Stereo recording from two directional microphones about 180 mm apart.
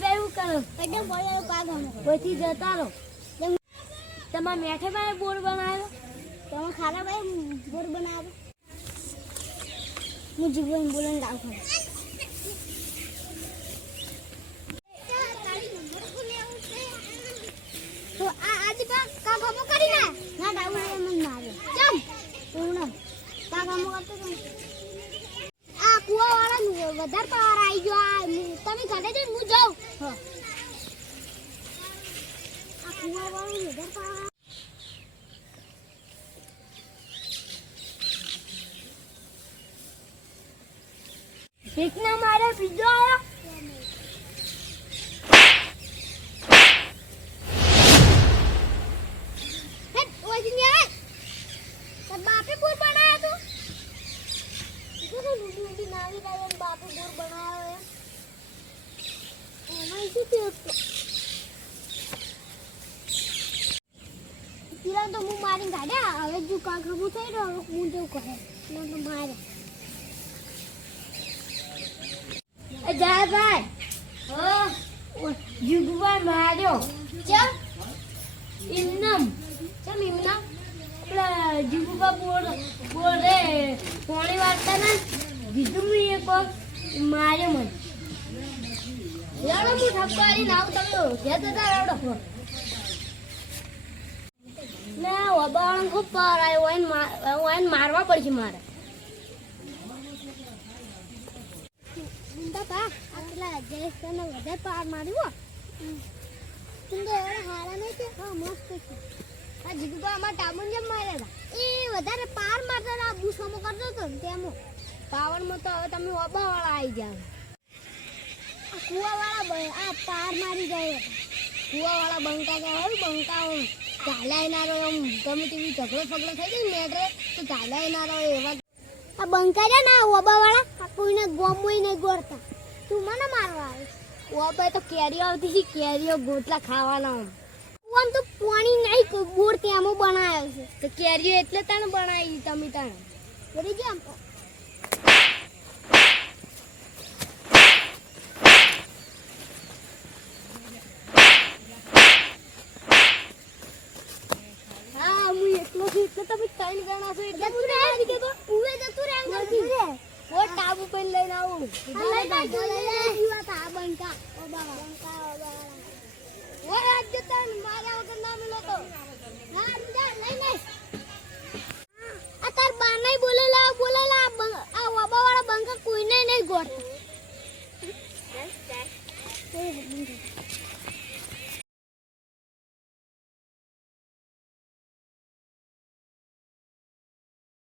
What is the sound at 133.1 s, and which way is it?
A child's voice, 5° right (ahead or behind).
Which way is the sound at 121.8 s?
20° left (ahead or behind).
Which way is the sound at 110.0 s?
45° left (ahead or behind).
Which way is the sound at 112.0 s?
Centre (ahead or behind).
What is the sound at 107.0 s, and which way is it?
A woman's voice, 25° left (ahead or behind).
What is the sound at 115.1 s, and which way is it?
Speech, 50° left (ahead or behind).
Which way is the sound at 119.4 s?
20° right (ahead or behind).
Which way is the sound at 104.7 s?
15° left (ahead or behind).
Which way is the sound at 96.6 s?
25° left (ahead or behind).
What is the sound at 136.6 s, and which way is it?
Speech, 35° left (ahead or behind).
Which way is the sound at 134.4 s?
45° left (ahead or behind).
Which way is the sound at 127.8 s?
20° left (ahead or behind).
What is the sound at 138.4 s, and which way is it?
A child's voice, 25° left (ahead or behind).